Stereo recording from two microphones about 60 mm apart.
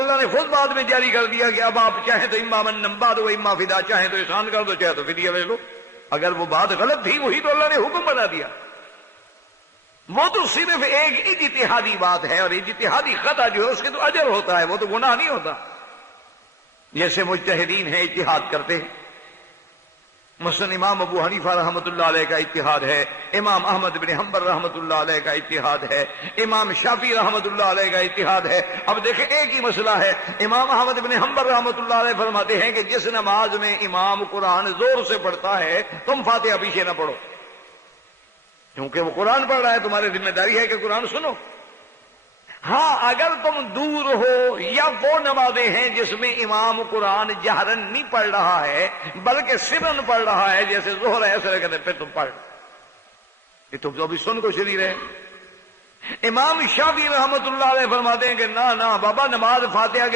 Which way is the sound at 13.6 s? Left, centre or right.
Left.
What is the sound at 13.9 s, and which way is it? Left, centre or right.
A man's voice, left.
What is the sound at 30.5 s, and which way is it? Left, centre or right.
A man's voice, left.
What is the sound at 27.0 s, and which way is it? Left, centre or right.
A man's voice, left.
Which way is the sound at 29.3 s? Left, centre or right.
Left.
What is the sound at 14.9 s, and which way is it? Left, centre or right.
A man's voice, left.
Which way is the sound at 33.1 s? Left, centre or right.
Left.